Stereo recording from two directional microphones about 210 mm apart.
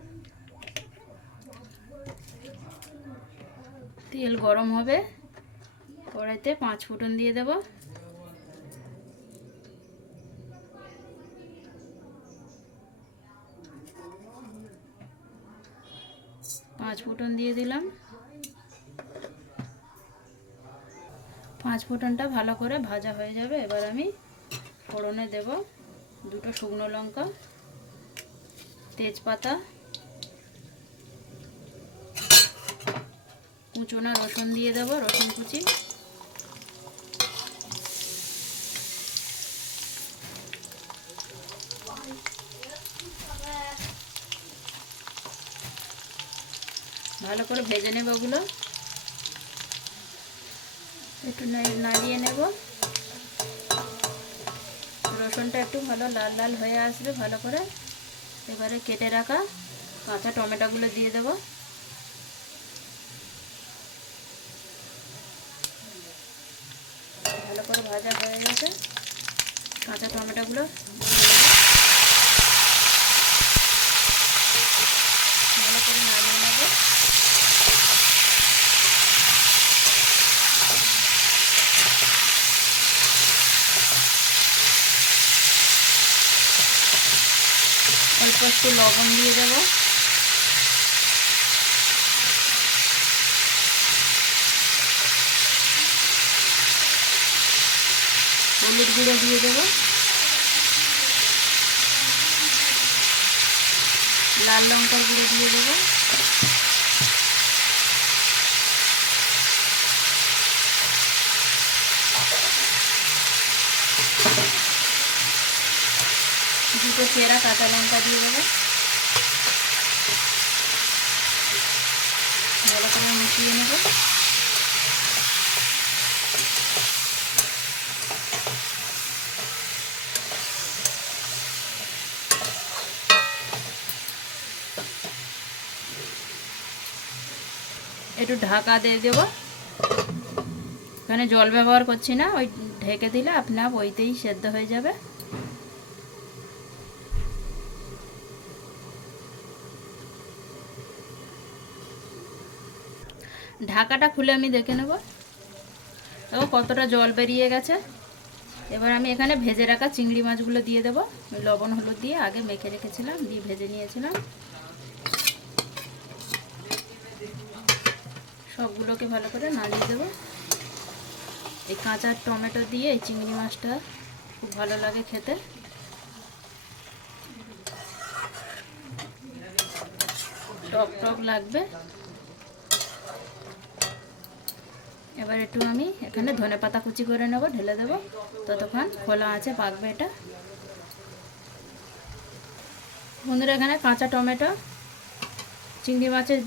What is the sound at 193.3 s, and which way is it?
Speech, 45° left (ahead or behind).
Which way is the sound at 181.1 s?
55° left (ahead or behind).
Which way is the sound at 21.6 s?
40° left (ahead or behind).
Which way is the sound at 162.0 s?
50° left (ahead or behind).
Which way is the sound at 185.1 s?
50° left (ahead or behind).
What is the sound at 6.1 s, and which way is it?
Speech, 55° left (ahead or behind).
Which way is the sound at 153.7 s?
45° left (ahead or behind).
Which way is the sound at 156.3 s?
50° left (ahead or behind).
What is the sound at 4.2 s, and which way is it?
Speech, 50° left (ahead or behind).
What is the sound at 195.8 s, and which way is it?
Speech, 50° left (ahead or behind).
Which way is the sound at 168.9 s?
50° left (ahead or behind).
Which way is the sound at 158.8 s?
50° left (ahead or behind).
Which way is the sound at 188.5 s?
50° left (ahead or behind).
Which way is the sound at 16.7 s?
50° left (ahead or behind).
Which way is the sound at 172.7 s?
50° left (ahead or behind).